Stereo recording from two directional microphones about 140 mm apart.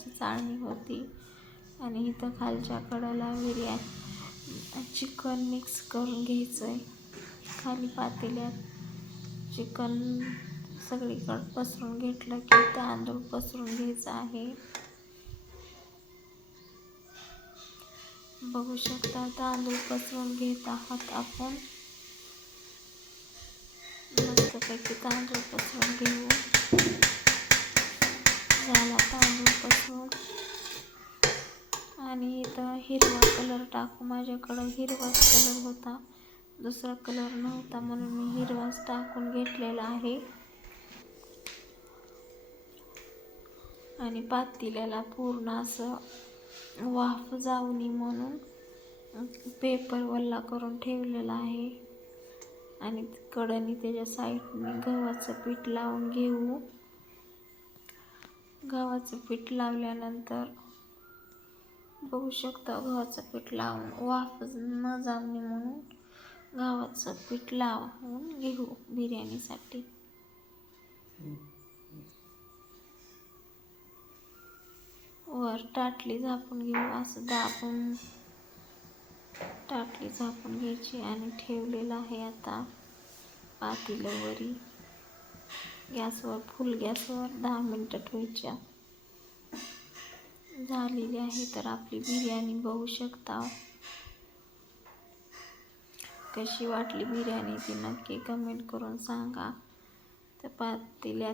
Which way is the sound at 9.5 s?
15° left (ahead or behind).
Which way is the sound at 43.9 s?
5° left (ahead or behind).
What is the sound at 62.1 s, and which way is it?
A woman's voice, 10° left (ahead or behind).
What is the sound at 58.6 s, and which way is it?
Speech, 10° left (ahead or behind).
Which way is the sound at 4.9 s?
15° left (ahead or behind).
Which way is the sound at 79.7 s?
10° left (ahead or behind).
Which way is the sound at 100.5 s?
10° left (ahead or behind).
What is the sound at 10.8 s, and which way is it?
Dishes, 15° left (ahead or behind).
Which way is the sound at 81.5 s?
15° left (ahead or behind).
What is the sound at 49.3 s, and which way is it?
Speech, 10° left (ahead or behind).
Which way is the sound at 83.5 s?
10° left (ahead or behind).